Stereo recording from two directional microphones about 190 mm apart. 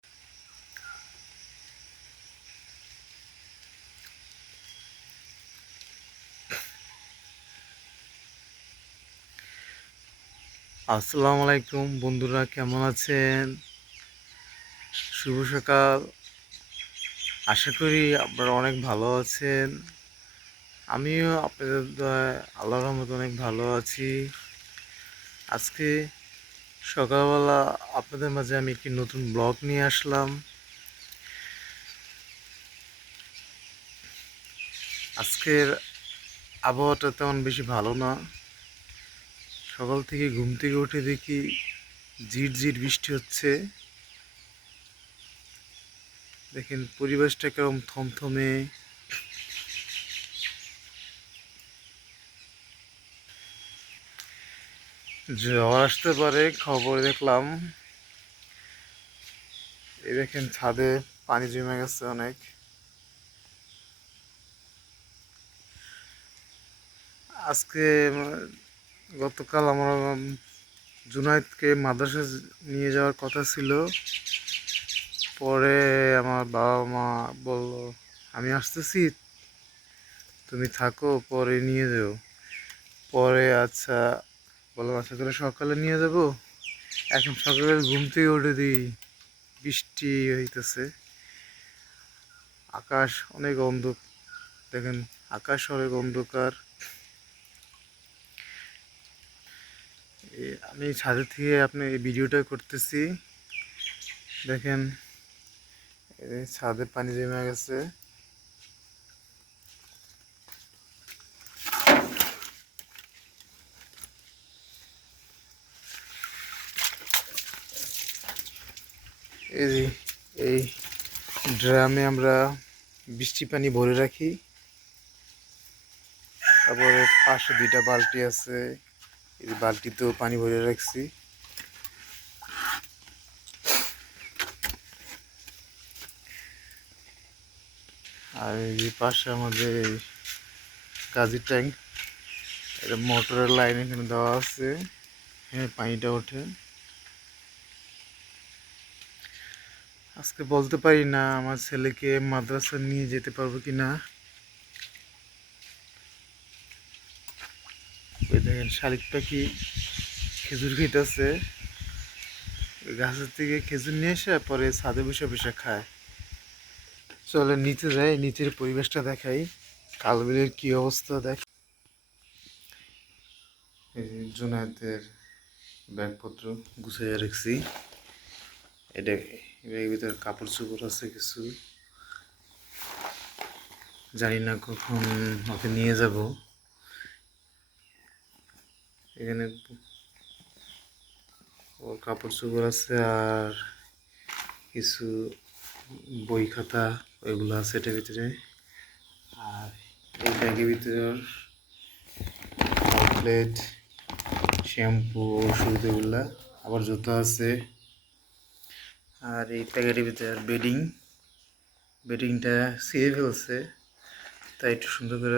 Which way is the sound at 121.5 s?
10° left (ahead or behind).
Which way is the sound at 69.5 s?
5° left (ahead or behind).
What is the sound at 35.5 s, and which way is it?
Speech, 5° right (ahead or behind).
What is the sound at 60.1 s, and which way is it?
Speech, centre (ahead or behind).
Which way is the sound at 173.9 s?
Centre (ahead or behind).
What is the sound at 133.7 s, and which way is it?
Sneeze, 10° left (ahead or behind).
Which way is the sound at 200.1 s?
50° left (ahead or behind).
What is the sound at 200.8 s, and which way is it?
Speech, 25° right (ahead or behind).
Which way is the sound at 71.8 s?
10° left (ahead or behind).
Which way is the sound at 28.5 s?
Centre (ahead or behind).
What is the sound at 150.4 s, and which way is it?
Speech, 10° right (ahead or behind).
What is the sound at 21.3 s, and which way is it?
Speech, 10° right (ahead or behind).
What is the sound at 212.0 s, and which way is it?
Speech, centre (ahead or behind).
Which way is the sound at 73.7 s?
15° right (ahead or behind).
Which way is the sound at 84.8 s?
10° left (ahead or behind).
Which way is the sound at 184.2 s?
10° left (ahead or behind).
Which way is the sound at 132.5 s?
15° left (ahead or behind).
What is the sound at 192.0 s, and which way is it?
Speech, 10° left (ahead or behind).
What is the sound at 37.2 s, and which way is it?
Speech, 5° left (ahead or behind).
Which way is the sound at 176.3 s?
Centre (ahead or behind).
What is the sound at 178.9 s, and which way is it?
Speech, centre (ahead or behind).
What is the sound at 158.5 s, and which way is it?
Speech, centre (ahead or behind).